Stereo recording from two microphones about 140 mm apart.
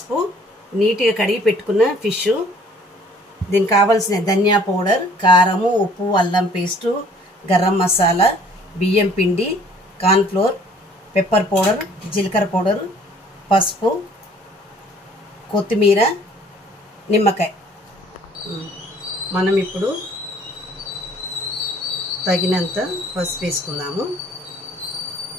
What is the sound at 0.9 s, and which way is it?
A woman's voice, centre (ahead or behind).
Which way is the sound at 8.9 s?
45° left (ahead or behind).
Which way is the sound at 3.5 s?
25° left (ahead or behind).